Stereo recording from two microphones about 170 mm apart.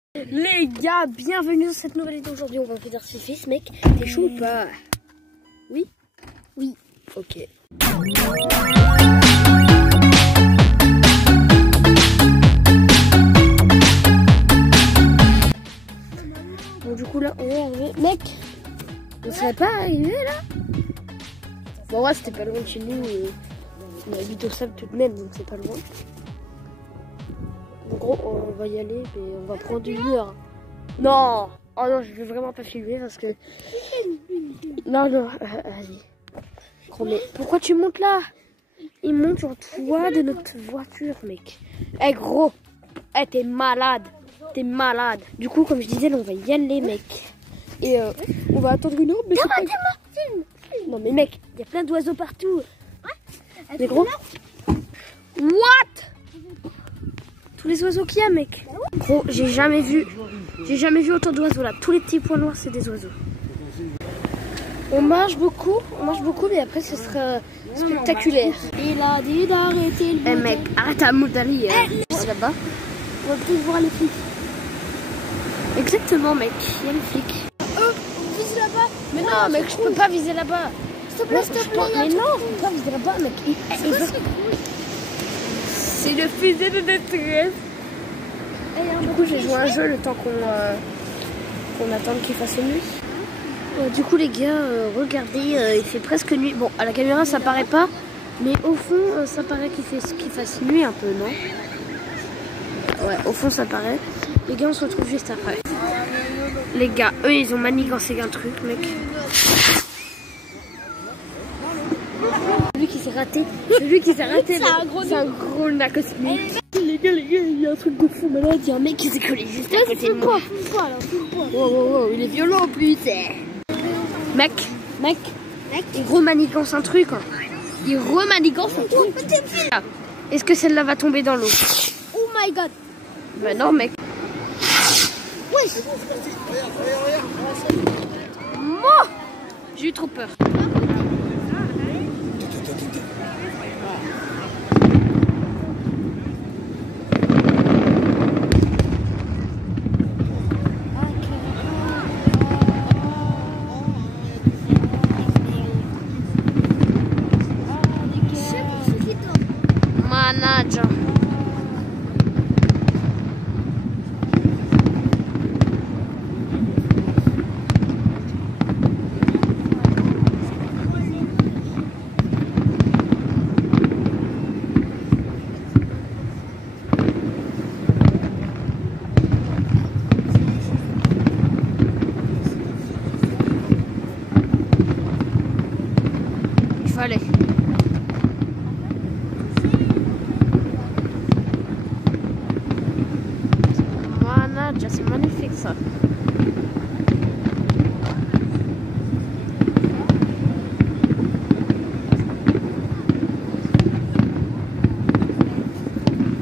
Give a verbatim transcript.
Les gars, bienvenue dans cette nouvelle vidéo. Aujourd'hui on va faire d'artifice, mec. T'es chaud ou pas? Oui? Oui. Ok. Bon du coup là on est arrivé. Mec, on serait pas arrivé là? Bon ouais, c'était pas loin de chez nous. On habite au sable tout de même, donc c'est pas loin. En gros, on va y aller, mais on va prendre une heure. Non! Oh non, je vais vraiment pas filmer parce que... Non, non, euh, vas-y. Mais pourquoi tu montes là? Il monte sur le toit de notre voiture, mec. Eh hey, gros! Eh hey, t'es malade! T'es malade! Du coup, comme je disais, là, on va y aller, mec. Et euh, on va attendre une heure, mais c'est pas... Non mais mec, il y a plein d'oiseaux partout. Ouais. Mais gros... What? Tous les oiseaux qu'il y a, mec. Gros, j'ai jamais vu, j'ai jamais vu autant d'oiseaux là. Tous les petits points noirs, c'est des oiseaux. On marche beaucoup, on marche beaucoup, mais après ce sera spectaculaire. Il a dit d'arrêter le. Eh mec, arrête à Moudali. C'est là-bas. On va peut-être voir les flics. Exactement, mec. Il y a les flics. Eux, on vise là-bas. Mais non, mec, je peux pas viser là-bas. S'il te plaît, s'il te plaît. Mais non, je peux pas viser là-bas, mec. C'est le fusil de détresse. Du coup, j'ai joué un jeu le temps qu'on euh, qu'on attende qu'il fasse nuit. Euh, du coup, les gars, euh, regardez, euh, il fait presque nuit. Bon, à la caméra, ça paraît pas, mais au fond, euh, ça paraît qu'il fait qu'il fasse nuit un peu, non? Ouais, au fond, ça paraît. Les gars, on se retrouve juste après. Les gars, eux, ils ont manigancé un truc, mec. Celui qui s'est raté, celui qui s'est raté, c'est un gros, un gros nakosmique. Les gars, les gars, il y a un truc de fou malade, il y a un mec qui s'est collé juste à côté de moi. Wow, wow, wow, il est violent en plus. Mec, mec, mec, il remanigance un truc. Hein. Il remanigance un truc. Est-ce que celle-là va tomber dans l'eau? Oh my god. Bah non, mec. Ouais. Moi, j'ai eu trop peur. Manager. Il fallait. C'est magnifique ça.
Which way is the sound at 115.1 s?
15° left (ahead or behind).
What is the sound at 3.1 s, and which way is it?
Speech, 35° left (ahead or behind).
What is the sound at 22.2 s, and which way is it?
Speech, 15° left (ahead or behind).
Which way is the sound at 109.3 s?
5° left (ahead or behind).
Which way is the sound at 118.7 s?
25° left (ahead or behind).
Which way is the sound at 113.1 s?
25° left (ahead or behind).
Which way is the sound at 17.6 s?
30° left (ahead or behind).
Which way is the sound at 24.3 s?
5° left (ahead or behind).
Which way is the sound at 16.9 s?
15° left (ahead or behind).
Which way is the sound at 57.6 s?
15° left (ahead or behind).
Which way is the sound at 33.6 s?
35° left (ahead or behind).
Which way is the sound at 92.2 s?
10° left (ahead or behind).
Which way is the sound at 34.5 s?
30° left (ahead or behind).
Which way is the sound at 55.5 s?
Centre (ahead or behind).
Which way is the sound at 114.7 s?
35° left (ahead or behind).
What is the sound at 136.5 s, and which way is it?
Speech, 70° left (ahead or behind).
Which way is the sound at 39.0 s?
10° left (ahead or behind).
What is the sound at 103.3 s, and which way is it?
Speech, 10° left (ahead or behind).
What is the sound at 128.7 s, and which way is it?
Speech, 60° left (ahead or behind).